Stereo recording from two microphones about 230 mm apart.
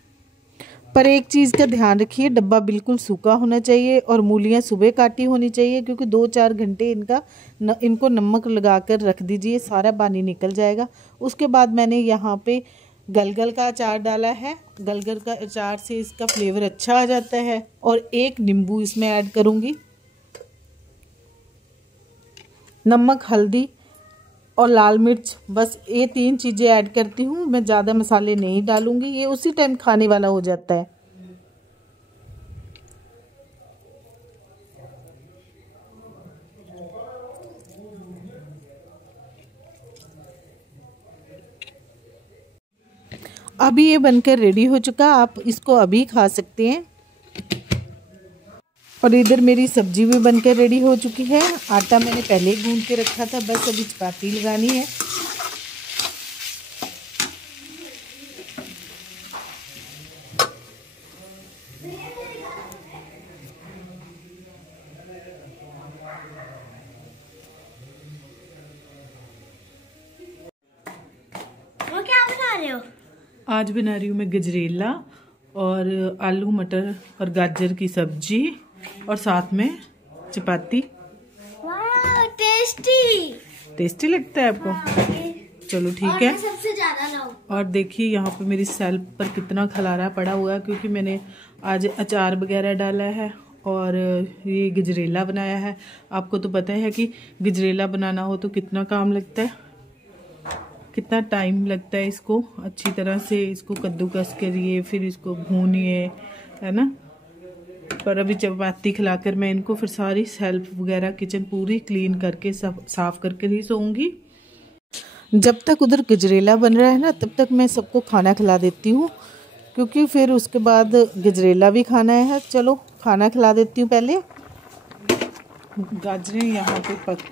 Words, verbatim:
पर एक चीज़ का ध्यान रखिए, डब्बा बिल्कुल सूखा होना चाहिए और मूलियाँ सुबह काटी होनी चाहिए, क्योंकि दो चार घंटे इनका न, इनको नमक लगाकर रख दीजिए, सारा पानी निकल जाएगा। उसके बाद मैंने यहाँ पे गलगल का अचार डाला है। गलगल का अचार से इसका फ्लेवर अच्छा आ जाता है। और एक नींबू इसमें ऐड करूँगी। नमक, हल्दी और लाल मिर्च, बस ये तीन चीज़ें ऐड करती हूँ। मैं ज़्यादा मसाले नहीं डालूँगी, ये उसी टाइम खाने वाला हो जाता है। अभी ये बनकर रेडी हो चुका, आप इसको अभी खा सकते हैं। और इधर मेरी सब्जी भी बनकर रेडी हो चुकी है। आटा मैंने पहले गूंद के रखा था, बस अभी चपाती लगानी है। वो क्या बना रहे हो? आज बना रही हूँ मैं गजरेला और आलू मटर और गाजर की सब्जी और साथ में चपाती। वाह, टेस्टी टेस्टी लगता है आपको? हाँ, चलो ठीक है। सबसे ज्यादा लाओ। और देखिए यहाँ पे मेरी सेल्फ पर कितना खलारा पड़ा हुआ है, क्योंकि मैंने आज अचार वगैरह डाला है और ये गजरेला बनाया है। आपको तो पता है कि गजरेला बनाना हो तो कितना काम लगता है, कितना टाइम लगता है। इसको अच्छी तरह से इसको कद्दूकस करिए, फिर इसको भूनिए, है ना। पर अभी चपाती खिलाकर मैं इनको फिर सारी सेल्फ वगैरह किचन पूरी क्लीन करके सब साफ करके ही सोऊंगी। जब तक उधर गजरेला बन रहा है ना, तब तक मैं सबको खाना खिला देती हूँ, क्योंकि फिर उसके बाद गजरेला भी खाना है। चलो खाना खिला देती हूँ। पहले गाजरें यहाँ पे पक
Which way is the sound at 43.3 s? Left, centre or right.
Right.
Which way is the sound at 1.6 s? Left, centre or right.
Right.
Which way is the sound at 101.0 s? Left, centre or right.
Centre.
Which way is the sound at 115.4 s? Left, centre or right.
Right.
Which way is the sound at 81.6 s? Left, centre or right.
Left.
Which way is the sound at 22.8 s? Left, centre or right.
Centre.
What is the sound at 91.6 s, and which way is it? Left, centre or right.
Speech, centre.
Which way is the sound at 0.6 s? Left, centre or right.
Right.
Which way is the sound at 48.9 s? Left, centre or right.
Right.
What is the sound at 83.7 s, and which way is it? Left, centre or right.
Speech, centre.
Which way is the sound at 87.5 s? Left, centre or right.
Centre.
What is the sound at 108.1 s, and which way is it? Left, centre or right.
Speech, centre.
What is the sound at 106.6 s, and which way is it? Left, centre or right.
Speech, centre.